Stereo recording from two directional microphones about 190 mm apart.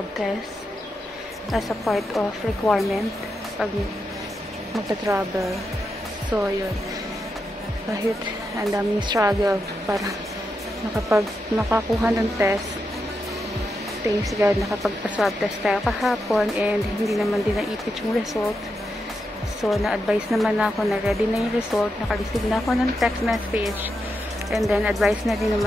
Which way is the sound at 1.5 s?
Centre (ahead or behind).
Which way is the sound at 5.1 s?
15° right (ahead or behind).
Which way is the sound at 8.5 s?
15° right (ahead or behind).